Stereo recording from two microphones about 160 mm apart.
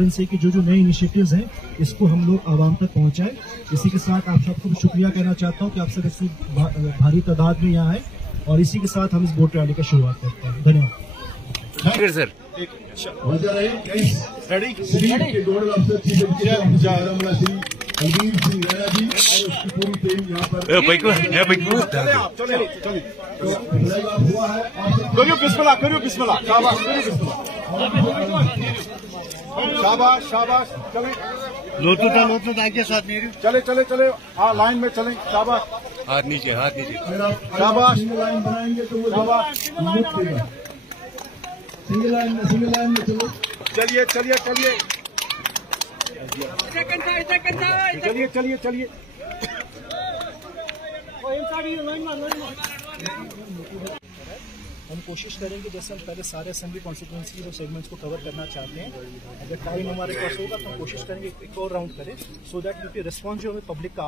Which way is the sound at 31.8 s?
70° left (ahead or behind).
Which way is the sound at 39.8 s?
20° right (ahead or behind).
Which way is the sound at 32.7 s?
50° left (ahead or behind).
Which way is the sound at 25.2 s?
25° right (ahead or behind).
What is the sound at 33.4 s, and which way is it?
Speech, 30° right (ahead or behind).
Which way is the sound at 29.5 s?
25° right (ahead or behind).